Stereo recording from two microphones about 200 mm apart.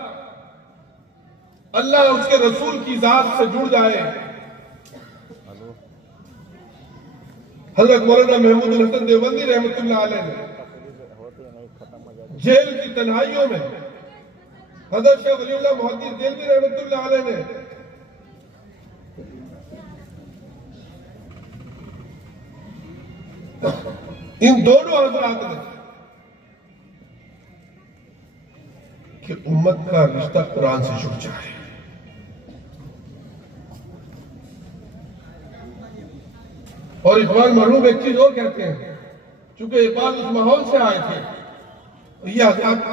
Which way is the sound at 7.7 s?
45° right (ahead or behind).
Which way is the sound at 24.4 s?
45° right (ahead or behind).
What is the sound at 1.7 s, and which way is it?
A man's voice, 45° right (ahead or behind).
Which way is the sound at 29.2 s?
40° right (ahead or behind).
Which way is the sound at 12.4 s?
45° right (ahead or behind).